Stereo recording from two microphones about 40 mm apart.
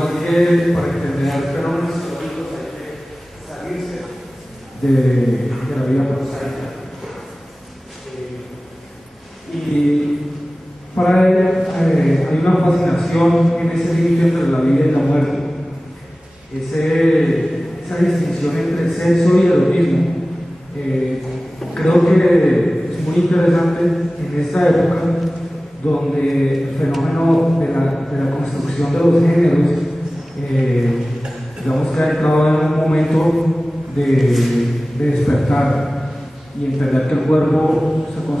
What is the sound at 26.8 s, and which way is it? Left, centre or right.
A man's voice, centre.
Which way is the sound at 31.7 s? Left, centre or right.
Centre.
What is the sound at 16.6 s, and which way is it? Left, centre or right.
A man's voice, centre.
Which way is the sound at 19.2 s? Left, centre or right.
Centre.